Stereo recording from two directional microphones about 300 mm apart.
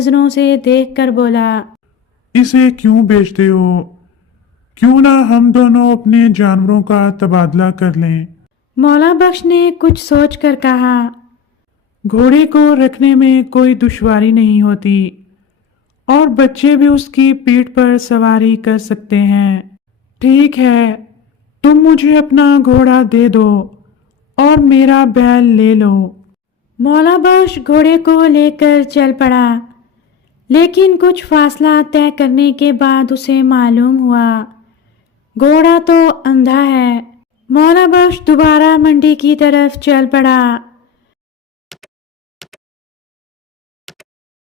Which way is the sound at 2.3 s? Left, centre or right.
Left.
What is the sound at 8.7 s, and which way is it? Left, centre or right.
Speech, left.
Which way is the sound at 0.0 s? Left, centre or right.
Left.